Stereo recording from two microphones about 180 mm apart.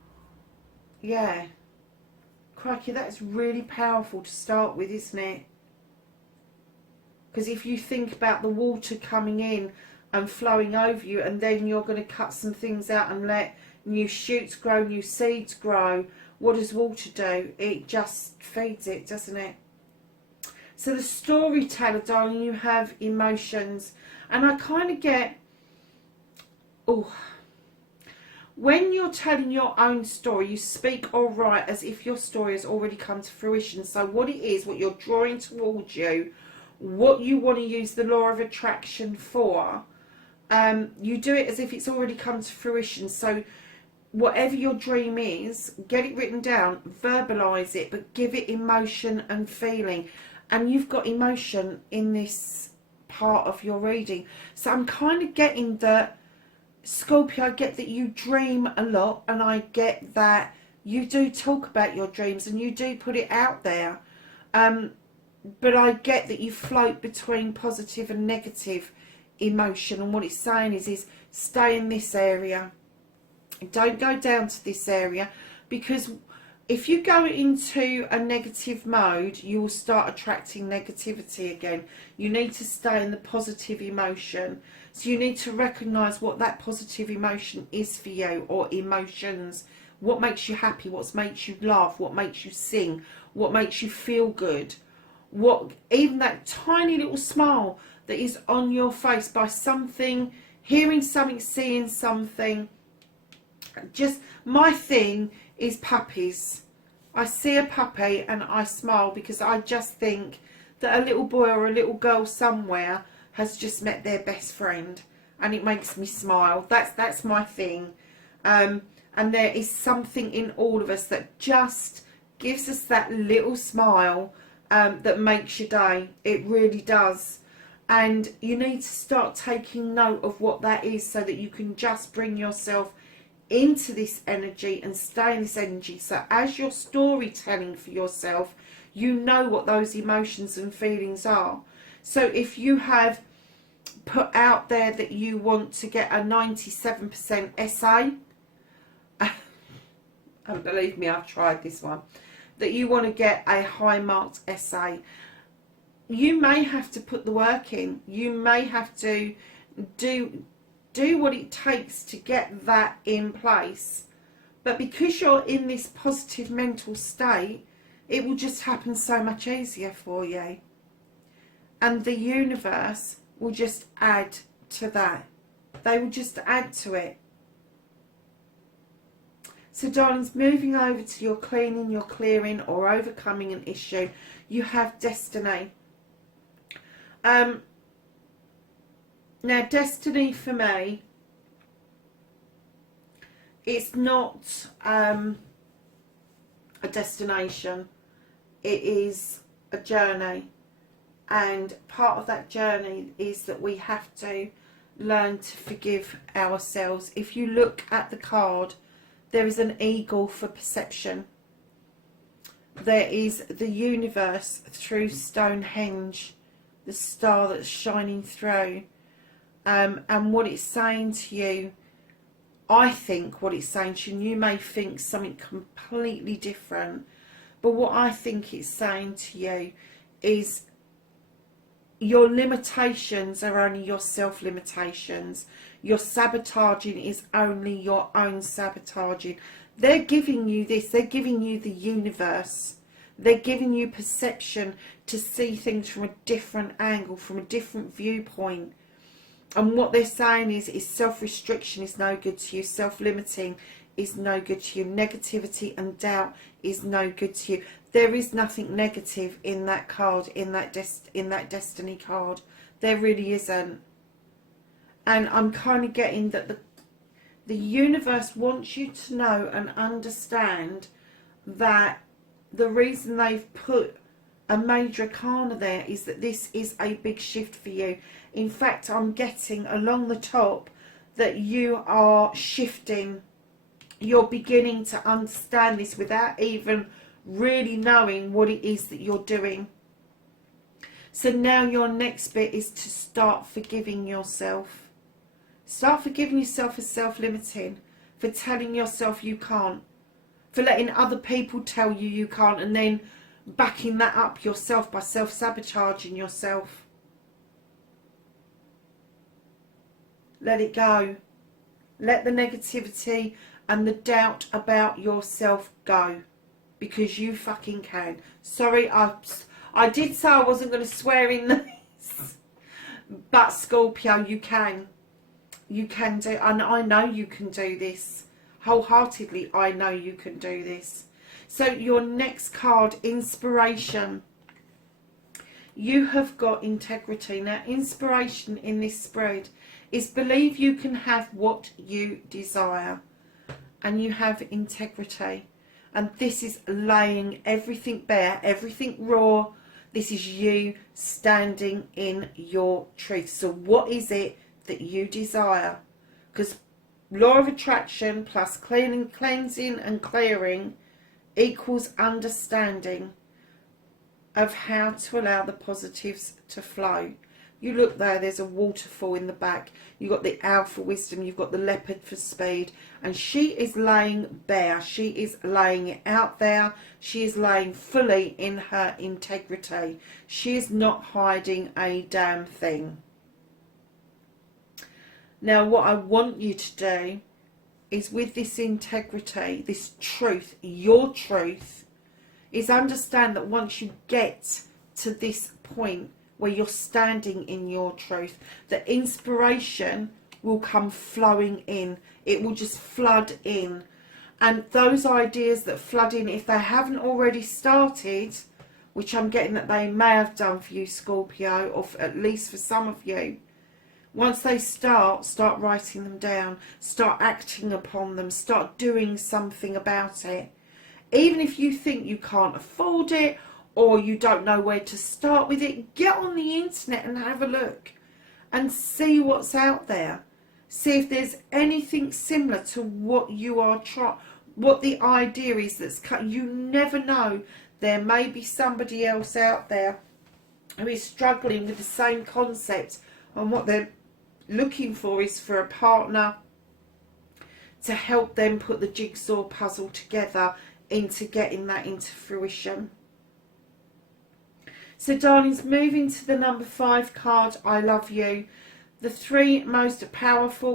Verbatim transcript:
yeah, crikey, that's really powerful to start with, isn't it? Because if you think about the water coming in and flowing over you, and then you're going to cut some things out and let new shoots grow, new seeds grow, what does water do? It just feeds it, doesn't it? So the storyteller, darling, you have emotions. And I kind of get, oh, when you're telling your own story, you speak or write as if your story has already come to fruition. So what it is, what you're drawing towards you, what you want to use the law of attraction for, um, you do it as if it's already come to fruition. So whatever your dream is, get it written down, verbalise it, but give it emotion and feeling. And you've got emotion in this part of your reading. So I'm kind of getting that, Scorpio, I get that you dream a lot, and I get that you do talk about your dreams and you do put it out there. Um, but I get that you float between positive and negative emotion, and what it's saying is, is stay in this area. Don't go down to this area, because if you go into a negative mode, you will start attracting negativity again. You need to stay in the positive emotion. So you need to recognise what that positive emotion is for you, or emotions. What makes you happy, what makes you laugh, what makes you sing, what makes you feel good. What, even that tiny little smile that is on your face by something, hearing something, seeing something. Just, my thing is puppies. I see a puppy and I smile, because I just think that a little boy or a little girl somewhere has just met their best friend, and it makes me smile. That's that's my thing. Um, and there is something in all of us that just gives us that little smile um, that makes your day. It really does. And you need to start taking note of what that is, so that you can just bring yourself into this energy and stay in this energy. So as you're storytelling for yourself, you know what those emotions and feelings are. So if you have put out there that you want to get a ninety-seven percent essay, and believe me, I've tried this one, that you want to get a high marked essay, you may have to put the work in. You may have to do do what it takes to get that in place. But because you're in this positive mental state, it will just happen so much easier for you. And the universe will just add to that. They will just add to it. So darlings, moving over to your cleaning, your clearing, or overcoming an issue, you have destiny. Um, now destiny for me, it's not um, a destination. It is a journey. And part of that journey is that we have to learn to forgive ourselves. If you look at the card, there is an eagle for perception. There is the universe through Stonehenge, the star that's shining through. Um, and what it's saying to you, I think what it's saying to you, and you may think something completely different, but what I think it's saying to you is your limitations are only your self-limitations. Your sabotaging is only your own sabotaging. They're giving you this. They're giving you the universe. They're giving you perception to see things from a different angle, from a different viewpoint. And what they're saying is, is self-restriction is no good to you. Self-limiting is no good to you. Negativity and doubt is no good to you. There is nothing negative in that card, in that dest in that destiny card. There really isn't. And I'm kind of getting that the the universe wants you to know and understand that the reason they've put a major arcana there is that this is a big shift for you. In fact, I'm getting along the top that you are shifting. You're beginning to understand this without even really knowing what it is that you're doing. So now your next bit is to start forgiving yourself. Start forgiving yourself for self-limiting, for telling yourself you can't, for letting other people tell you you can't, and then backing that up yourself by self-sabotaging yourself. Let it go. Let the negativity and the doubt about yourself go, because you fucking can. Sorry, I, I did say I wasn't going to swear in this, but Scorpio, you can. You can do, and I know you can do this. Wholeheartedly, I know you can do this. So your next card, inspiration. You have got integrity. Now, inspiration in this spread is believe you can have what you desire. And you have integrity. And this is laying everything bare, everything raw. This is you standing in your truth. So what is it that you desire? Because law of attraction plus cleaning, cleansing and clearing equals understanding of how to allow the positives to flow. You look there, there's a waterfall in the back. You've got the owl for wisdom. You've got the leopard for speed. And she is laying bare. She is laying it out there. She is laying fully in her integrity. She is not hiding a damn thing. Now, what I want you to do is, with this integrity, this truth, your truth, is understand that once you get to this point where you're standing in your truth, that inspiration will come flowing in. It will just flood in. And those ideas that flood in, if they haven't already started, which I'm getting that they may have done for you, Scorpio, or for, at least for some of you, once they start, start writing them down, start acting upon them, start doing something about it. Even if you think you can't afford it, or you don't know where to start with it, get on the internet and have a look and see what's out there. See if there's anything similar to what you are trying, what the idea is that's cut. You never know. There may be somebody else out there who is struggling with the same concept, and what they're looking for is for a partner to help them put the jigsaw puzzle together into getting that into fruition. So darlings, moving to the number five card, I love you. The three most powerful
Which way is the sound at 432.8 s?
50° left (ahead or behind).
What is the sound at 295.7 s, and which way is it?
A woman's voice, 55° left (ahead or behind).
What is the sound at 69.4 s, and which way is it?
Speech, 50° left (ahead or behind).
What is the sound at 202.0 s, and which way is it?
A woman's voice, 55° left (ahead or behind).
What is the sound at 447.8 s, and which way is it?
A woman's voice, 55° left (ahead or behind).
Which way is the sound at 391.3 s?
50° left (ahead or behind).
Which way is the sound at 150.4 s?
55° left (ahead or behind).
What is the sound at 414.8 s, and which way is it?
Speech, 50° left (ahead or behind).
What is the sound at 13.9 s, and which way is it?
Speech, 55° left (ahead or behind).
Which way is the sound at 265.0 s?
50° left (ahead or behind).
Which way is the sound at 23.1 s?
55° left (ahead or behind).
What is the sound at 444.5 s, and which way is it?
Speech, 55° left (ahead or behind).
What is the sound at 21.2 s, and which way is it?
Speech, 55° left (ahead or behind).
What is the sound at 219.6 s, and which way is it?
A woman's voice, 50° left (ahead or behind).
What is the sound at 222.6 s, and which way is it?
A woman's voice, 50° left (ahead or behind).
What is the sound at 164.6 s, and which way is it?
A woman's voice, 55° left (ahead or behind).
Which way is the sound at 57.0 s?
50° left (ahead or behind).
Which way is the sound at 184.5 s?
55° left (ahead or behind).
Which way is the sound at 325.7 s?
55° left (ahead or behind).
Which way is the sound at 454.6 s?
55° left (ahead or behind).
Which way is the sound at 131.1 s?
55° left (ahead or behind).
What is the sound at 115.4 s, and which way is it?
A woman's voice, 55° left (ahead or behind).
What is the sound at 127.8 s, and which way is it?
A woman's voice, 55° left (ahead or behind).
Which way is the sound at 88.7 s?
55° left (ahead or behind).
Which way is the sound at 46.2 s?
55° left (ahead or behind).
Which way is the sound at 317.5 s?
55° left (ahead or behind).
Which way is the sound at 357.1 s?
50° left (ahead or behind).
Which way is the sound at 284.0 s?
50° left (ahead or behind).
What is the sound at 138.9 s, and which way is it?
Speech, 55° left (ahead or behind).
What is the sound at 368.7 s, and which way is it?
Speech, 50° left (ahead or behind).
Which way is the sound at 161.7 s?
55° left (ahead or behind).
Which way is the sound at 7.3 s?
55° left (ahead or behind).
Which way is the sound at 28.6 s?
55° left (ahead or behind).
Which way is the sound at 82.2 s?
55° left (ahead or behind).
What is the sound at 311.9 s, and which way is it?
Speech, 55° left (ahead or behind).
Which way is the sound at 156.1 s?
55° left (ahead or behind).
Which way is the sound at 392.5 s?
50° left (ahead or behind).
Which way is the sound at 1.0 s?
55° left (ahead or behind).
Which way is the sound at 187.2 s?
55° left (ahead or behind).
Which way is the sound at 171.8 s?
55° left (ahead or behind).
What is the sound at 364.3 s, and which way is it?
Speech, 50° left (ahead or behind).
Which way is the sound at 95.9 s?
55° left (ahead or behind).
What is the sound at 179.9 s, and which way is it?
A woman's voice, 55° left (ahead or behind).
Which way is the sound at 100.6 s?
55° left (ahead or behind).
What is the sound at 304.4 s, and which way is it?
Speech, 55° left (ahead or behind).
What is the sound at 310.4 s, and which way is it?
Speech, 55° left (ahead or behind).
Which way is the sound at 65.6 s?
50° left (ahead or behind).